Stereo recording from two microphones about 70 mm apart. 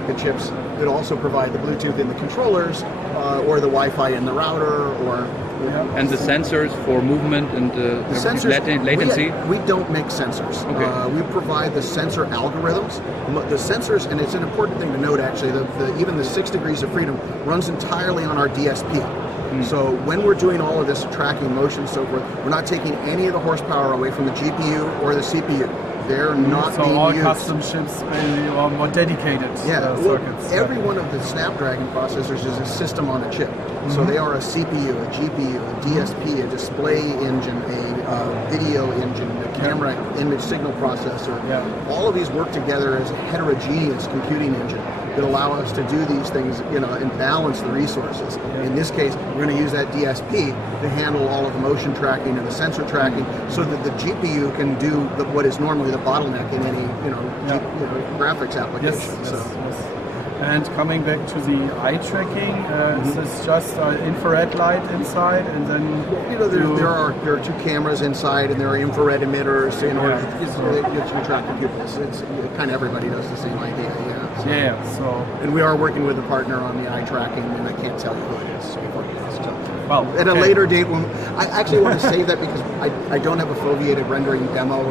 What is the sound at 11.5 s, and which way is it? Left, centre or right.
Speech, right.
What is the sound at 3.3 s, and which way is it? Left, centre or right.
Speech, right.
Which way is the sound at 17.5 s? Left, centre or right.
Right.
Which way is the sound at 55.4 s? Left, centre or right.
Right.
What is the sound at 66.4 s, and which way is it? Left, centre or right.
Speech, right.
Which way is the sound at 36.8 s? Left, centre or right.
Right.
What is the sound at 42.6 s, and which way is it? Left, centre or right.
Speech, right.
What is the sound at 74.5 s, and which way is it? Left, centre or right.
Speech, right.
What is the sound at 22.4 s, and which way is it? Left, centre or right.
Speech, right.